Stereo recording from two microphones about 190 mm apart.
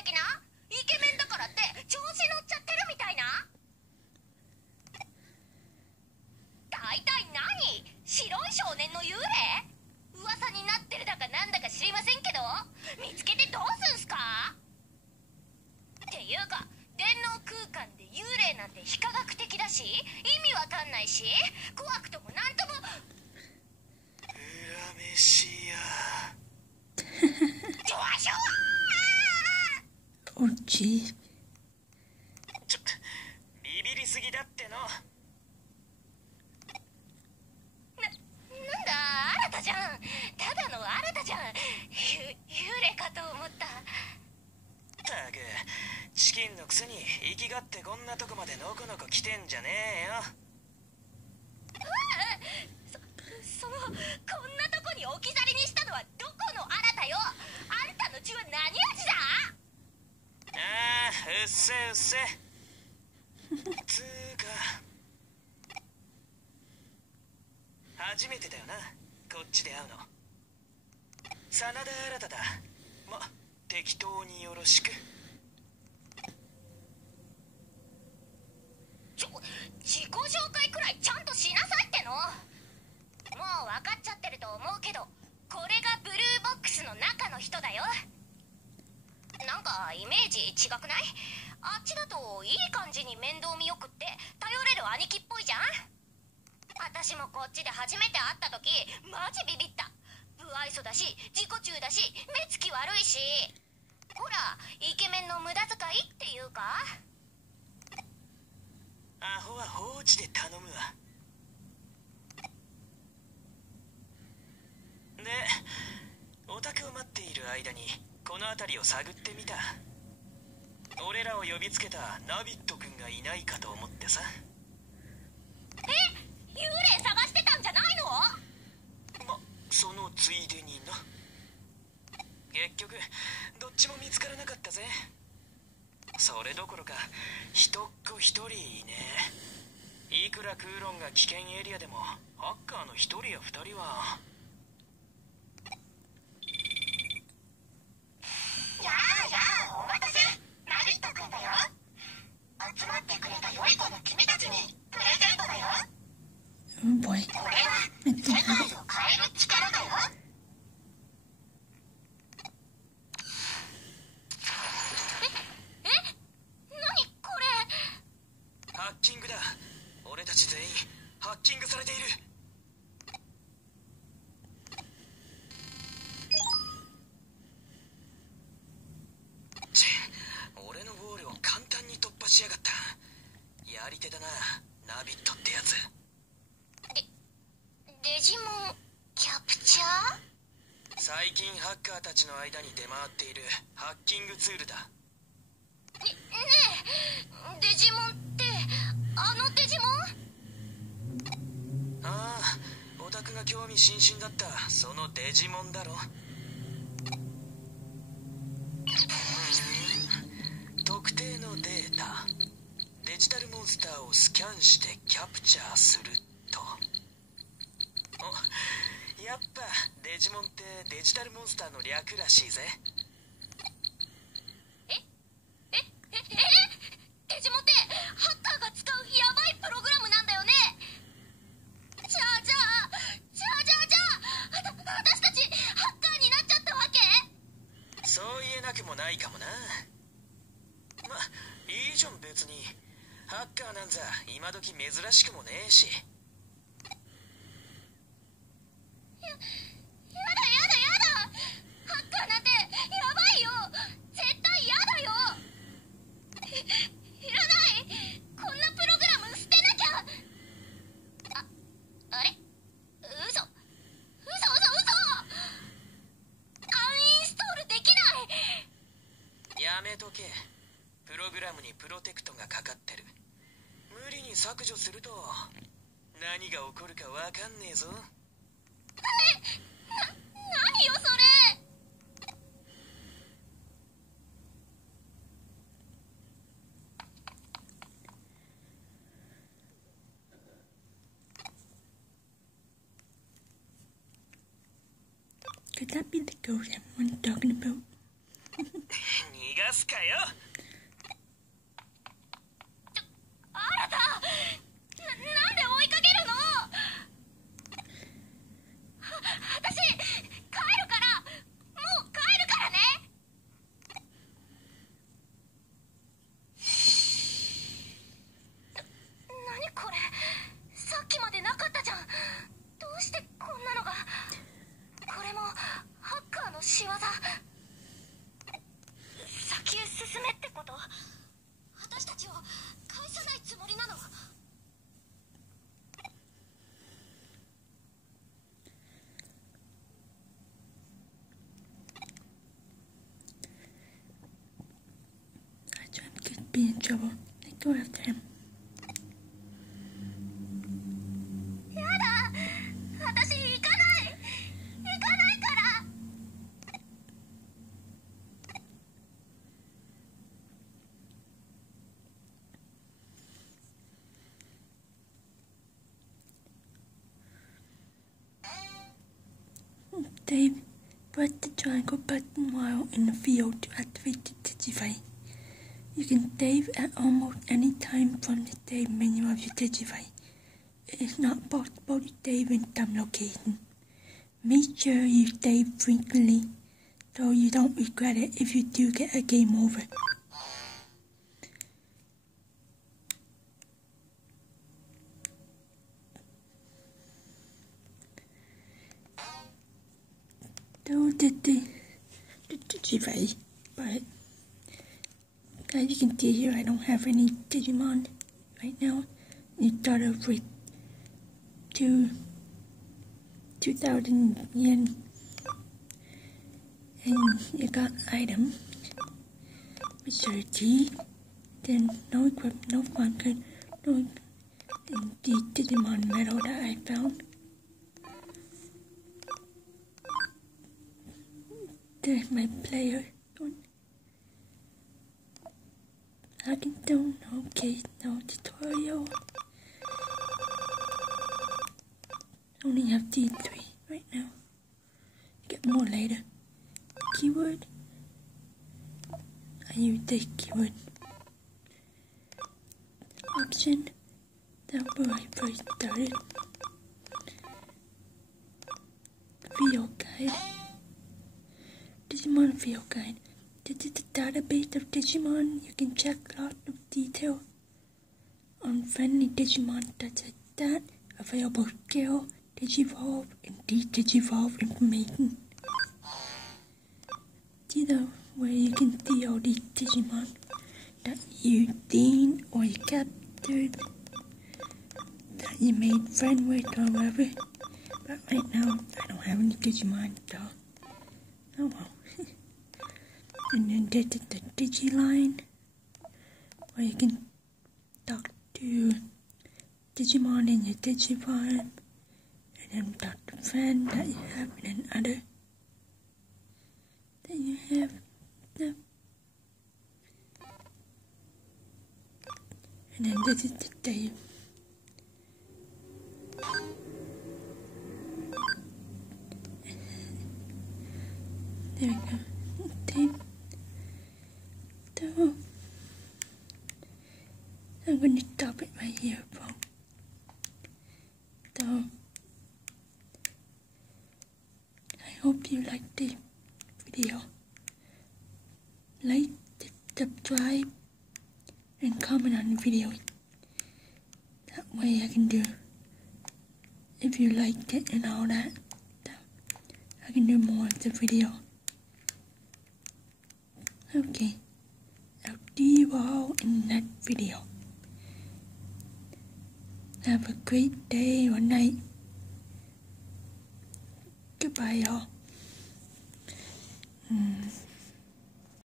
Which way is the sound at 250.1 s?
5° left (ahead or behind).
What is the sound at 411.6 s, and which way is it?
A woman's voice, 5° right (ahead or behind).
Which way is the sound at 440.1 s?
5° left (ahead or behind).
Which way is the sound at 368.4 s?
10° left (ahead or behind).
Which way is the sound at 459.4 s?
10° right (ahead or behind).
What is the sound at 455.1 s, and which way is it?
Speech, 10° right (ahead or behind).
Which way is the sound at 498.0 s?
5° right (ahead or behind).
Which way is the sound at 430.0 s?
5° left (ahead or behind).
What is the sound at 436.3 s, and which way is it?
Speech, 5° right (ahead or behind).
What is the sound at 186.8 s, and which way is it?
Hiccup, 10° left (ahead or behind).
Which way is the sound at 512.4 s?
5° right (ahead or behind).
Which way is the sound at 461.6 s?
5° right (ahead or behind).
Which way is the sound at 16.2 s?
Centre (ahead or behind).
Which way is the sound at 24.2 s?
5° left (ahead or behind).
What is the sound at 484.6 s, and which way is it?
Telephone dialing, centre (ahead or behind).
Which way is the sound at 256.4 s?
5° left (ahead or behind).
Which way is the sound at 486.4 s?
Centre (ahead or behind).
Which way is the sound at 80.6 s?
5° left (ahead or behind).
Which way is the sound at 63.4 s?
Centre (ahead or behind).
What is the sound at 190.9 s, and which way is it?
Speech, 10° left (ahead or behind).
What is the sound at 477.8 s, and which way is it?
Speech, 10° right (ahead or behind).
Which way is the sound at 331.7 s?
35° right (ahead or behind).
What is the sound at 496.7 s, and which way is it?
Speech, 10° right (ahead or behind).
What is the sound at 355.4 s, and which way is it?
Cat, 10° left (ahead or behind).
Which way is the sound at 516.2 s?
5° right (ahead or behind).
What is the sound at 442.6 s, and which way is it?
Speech, 5° right (ahead or behind).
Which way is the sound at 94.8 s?
5° left (ahead or behind).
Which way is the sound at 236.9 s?
5° left (ahead or behind).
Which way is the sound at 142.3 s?
10° left (ahead or behind).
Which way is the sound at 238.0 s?
5° left (ahead or behind).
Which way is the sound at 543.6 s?
35° right (ahead or behind).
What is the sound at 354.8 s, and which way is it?
Cat, 10° left (ahead or behind).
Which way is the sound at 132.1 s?
5° left (ahead or behind).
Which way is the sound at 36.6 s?
5° left (ahead or behind).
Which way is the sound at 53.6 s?
Centre (ahead or behind).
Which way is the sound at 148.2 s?
10° left (ahead or behind).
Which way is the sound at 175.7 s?
10° left (ahead or behind).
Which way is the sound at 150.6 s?
10° left (ahead or behind).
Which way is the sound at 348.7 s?
5° left (ahead or behind).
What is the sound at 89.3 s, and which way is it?
A woman's voice, 5° left (ahead or behind).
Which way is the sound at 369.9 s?
5° right (ahead or behind).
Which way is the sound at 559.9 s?
Centre (ahead or behind).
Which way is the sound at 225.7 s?
5° left (ahead or behind).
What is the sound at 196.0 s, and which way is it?
Speech, 5° left (ahead or behind).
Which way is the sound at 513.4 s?
5° right (ahead or behind).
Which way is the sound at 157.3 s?
10° left (ahead or behind).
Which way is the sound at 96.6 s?
5° left (ahead or behind).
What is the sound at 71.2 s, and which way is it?
Speech, 5° left (ahead or behind).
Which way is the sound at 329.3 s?
10° left (ahead or behind).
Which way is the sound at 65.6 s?
5° left (ahead or behind).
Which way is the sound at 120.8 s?
5° left (ahead or behind).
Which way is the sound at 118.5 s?
5° left (ahead or behind).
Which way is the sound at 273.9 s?
10° left (ahead or behind).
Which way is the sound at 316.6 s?
5° left (ahead or behind).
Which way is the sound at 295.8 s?
5° right (ahead or behind).